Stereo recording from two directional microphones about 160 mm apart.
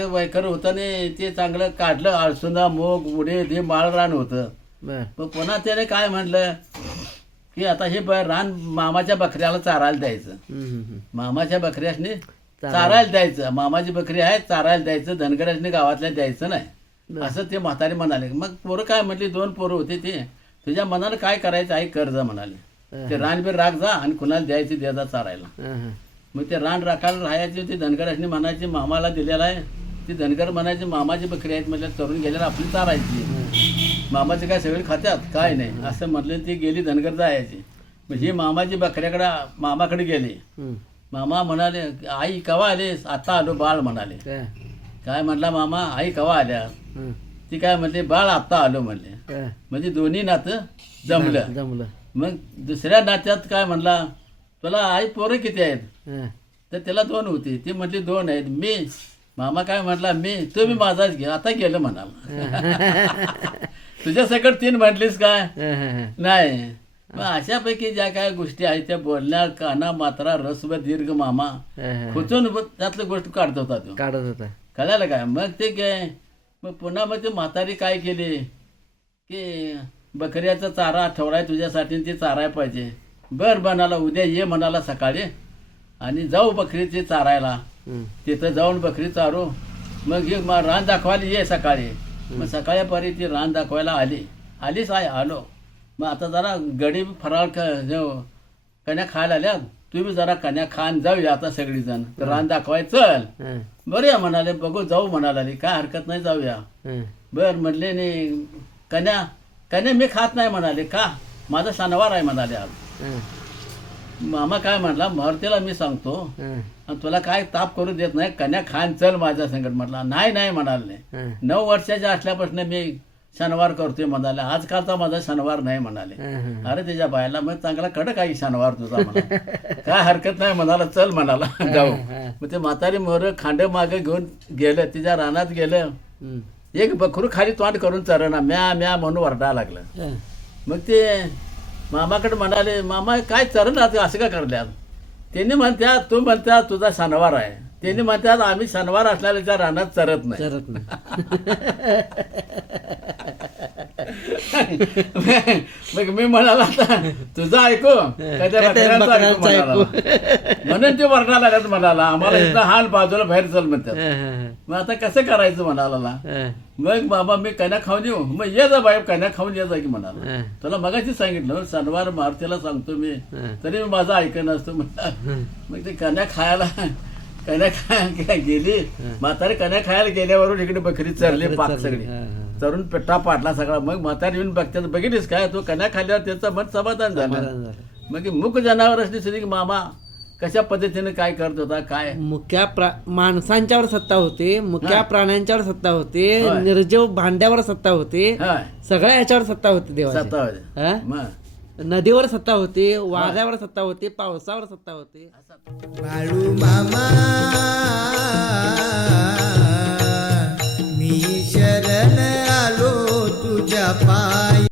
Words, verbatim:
वैखर होतं आणि ते चांगलं काढलं, आळसुंदा मोग उडे ते माळ रान होतं. मग पुन्हा त्याने काय म्हटलं की आता हे रान मामाच्या बकऱ्याला चारायला द्यायचं, मामाच्या बकऱ्यासनी चारायला द्यायचं, मामाची बकरी आहे चारायला द्यायचं, धनगरासनी गावातल्या द्यायचं नाही असं ते म्हातारे म्हणाले. मग पोरं काय म्हटली, दोन पोरं होते ते, तुझ्या मनानं काय करायचं आई कर जा म्हणाले. ते रान बी राख जा आणि कुणाला द्यायचे द्या जा चारायला. मग ते रान राखायला राहायचे, ते धनगरासनी म्हणायचे मामाला दिलेला आहे, ती धनगर म्हणायचे मामाची बकरी आहेत म्हणजे चरून गेल्यावर आपली चारायची, मामाचे काय सगळे खात्यात काय नाही असं म्हटलं. ती गेली धनगर जायची. म्हणजे मामाची बकऱ्याकडे मामाकडे गेले. मामा म्हणाले आई कवा आलेस, आता आलो बाळ म्हणाले. काय म्हटला मामा आई कवा आल्या, ती काय म्हणते बाळ आत्ता आलो म्हणले. म्हणजे दोन्ही नातं जमलं जमलं. मग दुसऱ्या नात्यात काय म्हणला, तुला आई पोरं किती आहेत, तर त्याला दोन होती. ती म्हटली दोन आहेत. मी मामा काय म्हटला मी तुम्ही माझाच घे, आता गेलं म्हणाला. तुझ्या सकट तीन म्हटलीस काय नाही. मग अशापैकी ज्या काय गोष्टी आहेत त्या बोलण्या काना मात्रा रस व दीर्घ मामा खुचून त्यातलं गोष्ट काढत होता तो काढत होता कळायला काय. मग ते काय मग पुन्हा मग ते म्हातारी काय केली की बकऱ्याचा चारा ठेवलाय तुझ्यासाठी, ते चाराय पाहिजे. बर म्हणाला उद्या ये म्हणाला सकाळी आणि जाऊ बकरीचे चारायला, तिथं जाऊन बकरी चारू. मग हे रान दाखवायला ये सकाळी. मग सकाळी परी ती रान दाखवायला आली. आलीच आहे आलो. मग आता जरा गडी फराळ कन्या खायला आल्या, तुम्ही जरा कन्या खान जाऊया आता सगळीजण, रान दाखवाय चल. बरं म्हणाले बघू जाऊ म्हणाला, काय हरकत नाही जाऊया. बर म्हणले नाही कन्या कन्या मी खात नाही म्हणाले. का माझा सणवार आहे म्हणाले आज. मामा काय म्हणला महर्तीला मी सांगतो आणि तुला काय ताप करू देत नाही, कन्या खान चल माझ्या संकट. म्हटला नाही नाही म्हणाले. नऊ वर्षाच्या असल्यापासून मी शनिवार करतोय म्हणाले, आजकालचा माझा शनिवार नाही म्हणाले. अरे त्याच्या बायला मग चांगला कडक आहे शनिवार तुझा म्हणा, काय हरकत नाही म्हणाला चल म्हणाला जाऊ. मग ते म्हातारी मोर खांड मागे घेऊन गेलं, तिच्या रानात गेलं. एक बकरू खाली तोंड करून चरणा म्या म्या म्हणून वरडा लागलं. मग ते मामाकडे म्हणाले मामा काय चरणा असं का करल्यात. त्यांनी म्हणतात तू म्हणतात तुझा शनिवार आहे, त्यांनी म्हणतात आम्ही शनिवार असल्याच्या रानात चरत नाही चरत नाही. मग मी म्हणाला आता तुझं ऐकू म्हणून ते वरडा लागत म्हणाला आम्हाला इथं हाल बाजूला बाहेर चल म्हणतात. मग आता कसं करायचं म्हणाला. मग बाबा मी कन्या खाऊन येऊ. मग ये जा बाई कन्या खाऊन ये जा की म्हणाला. तुला मगाशी सांगितलं शनिवार मारुतीला सांगतो मी, तरी माझं ऐकत नसतो म्हणता. मग ते कन्या खायला कन्या खाय गेली. म्हातारी कन्या खायला गेल्यावरून इकडे बकरी चरली पाक सगळी चरून पेट्टा पाडला सगळा. मग म्हातारी येऊन बघतात बघितलीस काय तो कन्या खाल्ल्यावर त्याचं मन समाधान झालं. मग मुक जनावर असली सुद्धा मामा कशा पद्धतीने काय करत होता काय. मुक्या प्रा माणसांच्यावर सत्ता होते, मुक्या प्राण्यांच्यावर सत्ता होते, निर्जीव भांड्यावर सत्ता होते, सगळ्या ह्याच्यावर सत्ता होती देवा. सत्ता होते नदीवर सत्ता होती, वाऱ्यावर सत्ता होती, पावसावर सत्ता होती. बाळू मामा मी शरण आलो तुझ्या पाय.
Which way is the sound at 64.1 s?
5° left (ahead or behind).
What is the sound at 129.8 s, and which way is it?
A man's voice, 15° left (ahead or behind).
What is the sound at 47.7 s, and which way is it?
Speech, 5° left (ahead or behind).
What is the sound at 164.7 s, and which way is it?
Speech, 10° left (ahead or behind).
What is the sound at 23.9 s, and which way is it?
Speech, 10° left (ahead or behind).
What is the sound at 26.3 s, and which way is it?
A man's voice, 10° left (ahead or behind).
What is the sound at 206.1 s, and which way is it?
Music, centre (ahead or behind).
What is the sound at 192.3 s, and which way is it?
Speech, 50° right (ahead or behind).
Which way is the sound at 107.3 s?
10° left (ahead or behind).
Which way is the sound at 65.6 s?
25° right (ahead or behind).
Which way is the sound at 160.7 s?
10° left (ahead or behind).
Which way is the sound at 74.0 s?
25° right (ahead or behind).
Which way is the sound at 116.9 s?
10° left (ahead or behind).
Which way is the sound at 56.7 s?
5° left (ahead or behind).